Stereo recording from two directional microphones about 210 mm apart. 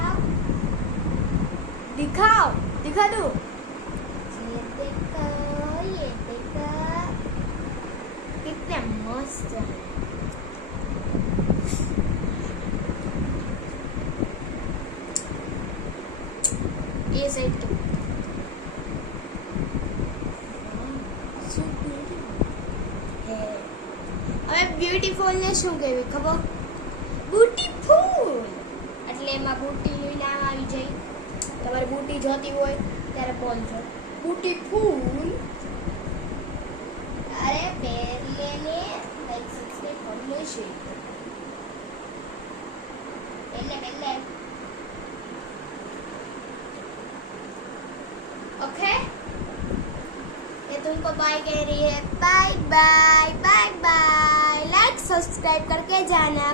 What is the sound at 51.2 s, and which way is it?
Child singing, 25° left (ahead or behind).